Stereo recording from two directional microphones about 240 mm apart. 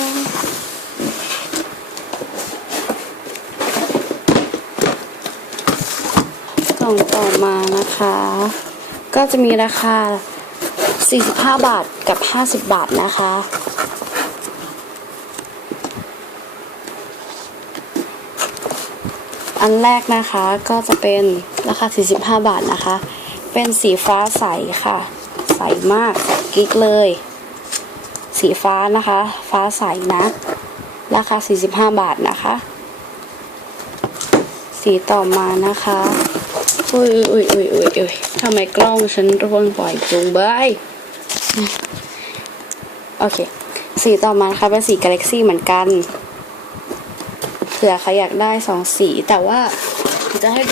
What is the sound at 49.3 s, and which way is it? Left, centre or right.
Speech, left.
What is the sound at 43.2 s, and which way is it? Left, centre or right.
Speech, centre.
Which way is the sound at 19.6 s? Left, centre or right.
Centre.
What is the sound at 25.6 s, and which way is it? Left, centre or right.
Speech, centre.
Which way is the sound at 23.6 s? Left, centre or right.
Left.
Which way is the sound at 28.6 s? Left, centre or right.
Left.